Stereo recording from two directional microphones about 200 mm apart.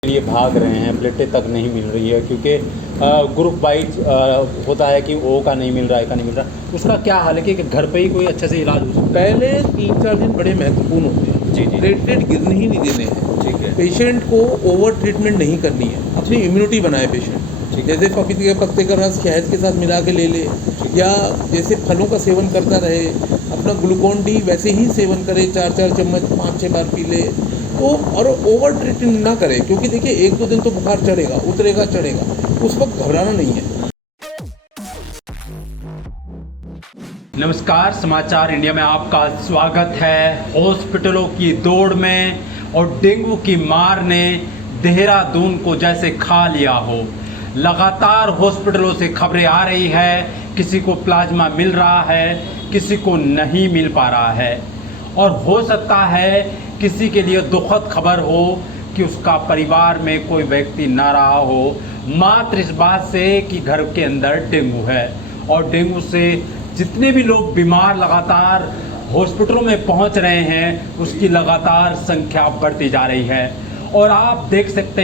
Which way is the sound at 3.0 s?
40° left (ahead or behind).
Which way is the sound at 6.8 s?
50° left (ahead or behind).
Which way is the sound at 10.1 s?
40° left (ahead or behind).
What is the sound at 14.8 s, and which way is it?
Speech, 40° left (ahead or behind).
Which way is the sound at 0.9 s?
35° left (ahead or behind).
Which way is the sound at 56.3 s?
45° left (ahead or behind).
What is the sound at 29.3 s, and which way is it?
Speech, 40° left (ahead or behind).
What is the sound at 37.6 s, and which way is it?
A man's voice, 45° left (ahead or behind).